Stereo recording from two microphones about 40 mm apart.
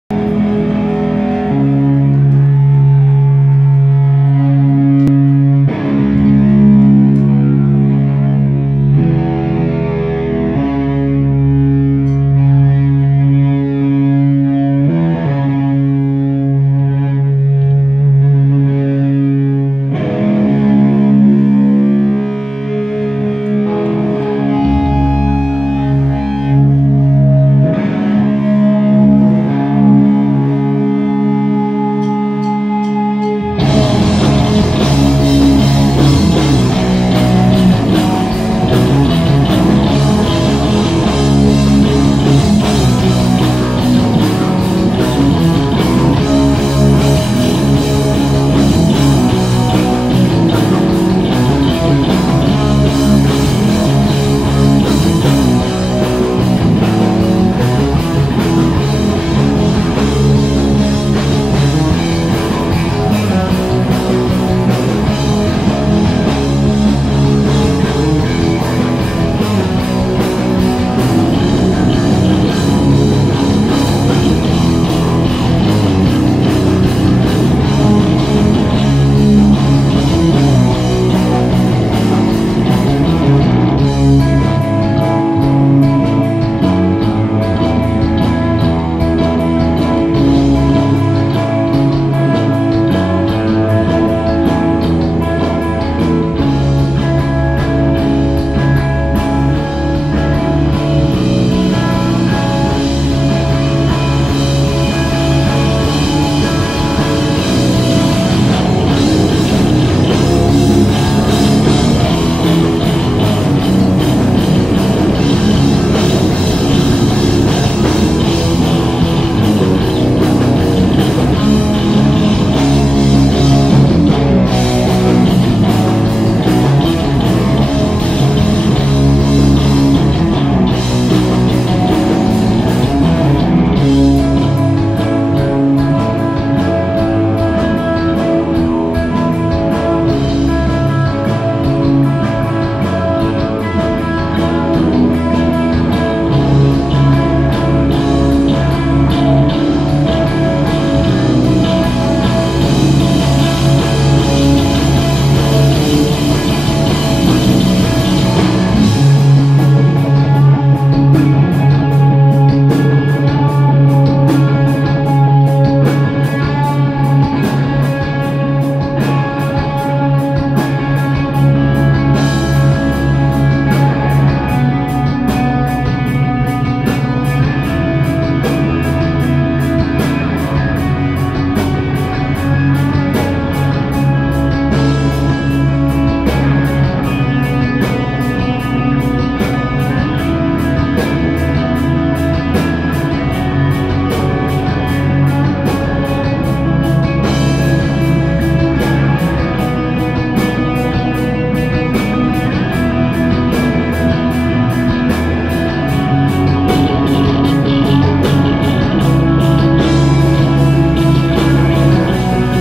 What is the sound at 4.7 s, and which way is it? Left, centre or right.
Music, centre.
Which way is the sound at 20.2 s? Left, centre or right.
Centre.